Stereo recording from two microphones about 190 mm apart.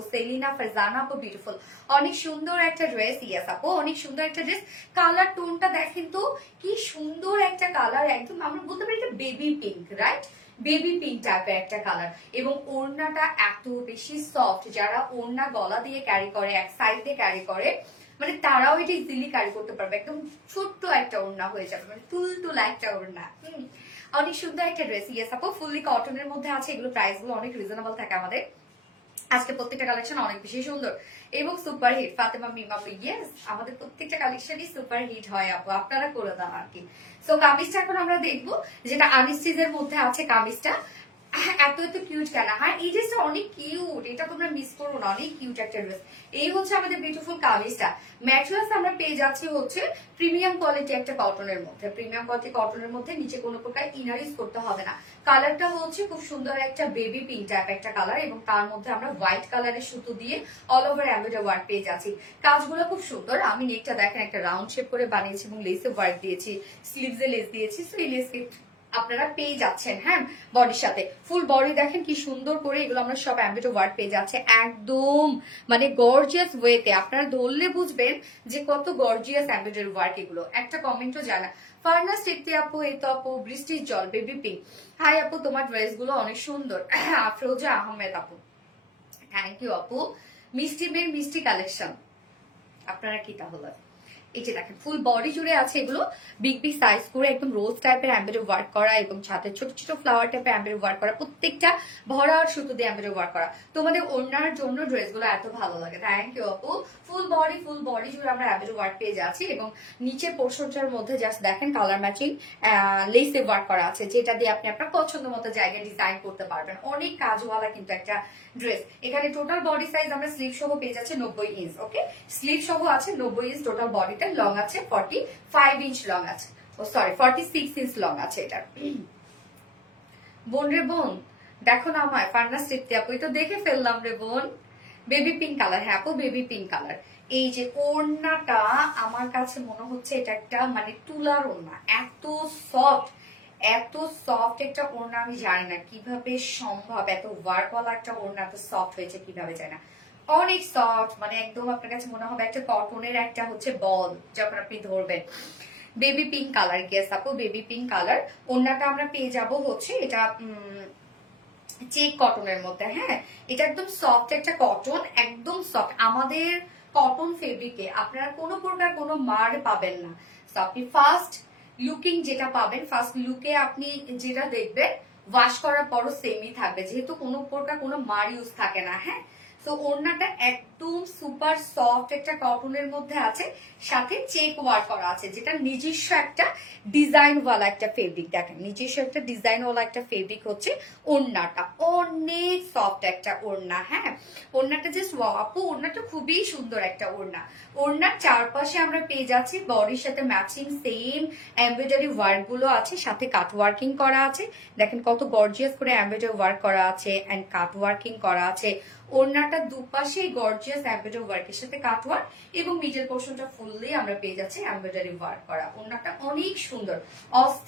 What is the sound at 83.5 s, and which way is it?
A woman's voice, 20° right (ahead or behind).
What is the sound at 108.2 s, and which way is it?
A woman's voice, 15° right (ahead or behind).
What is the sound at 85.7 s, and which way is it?
Speech, 20° right (ahead or behind).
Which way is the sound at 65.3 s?
15° right (ahead or behind).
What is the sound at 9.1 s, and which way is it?
A woman's voice, 15° right (ahead or behind).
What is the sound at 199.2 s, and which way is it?
A woman's voice, 15° right (ahead or behind).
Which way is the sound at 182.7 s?
15° right (ahead or behind).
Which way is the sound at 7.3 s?
15° right (ahead or behind).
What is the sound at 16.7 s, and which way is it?
A woman's voice, 15° right (ahead or behind).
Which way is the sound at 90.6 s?
15° right (ahead or behind).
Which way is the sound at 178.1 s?
15° right (ahead or behind).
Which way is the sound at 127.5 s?
15° right (ahead or behind).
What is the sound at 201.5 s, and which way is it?
A woman's voice, 15° right (ahead or behind).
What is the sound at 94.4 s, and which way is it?
A woman's voice, 15° right (ahead or behind).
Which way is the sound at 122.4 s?
15° right (ahead or behind).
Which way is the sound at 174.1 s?
15° right (ahead or behind).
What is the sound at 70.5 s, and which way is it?
A woman's voice, 15° right (ahead or behind).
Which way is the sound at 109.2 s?
15° right (ahead or behind).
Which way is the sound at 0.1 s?
15° right (ahead or behind).